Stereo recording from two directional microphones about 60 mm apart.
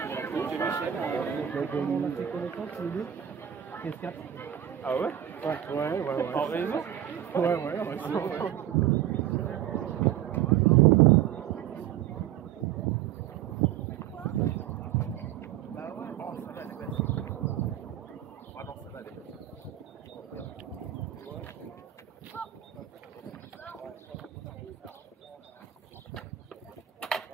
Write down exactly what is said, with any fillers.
On a fait connaissance tous les deux. P S quatre. Ah ouais? Ouais, ouais, ouais. ouais. En réseau? Ouais, ouais, en réseau.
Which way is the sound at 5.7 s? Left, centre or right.
Left.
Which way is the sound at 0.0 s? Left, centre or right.
Left.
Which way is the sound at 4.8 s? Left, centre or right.
Left.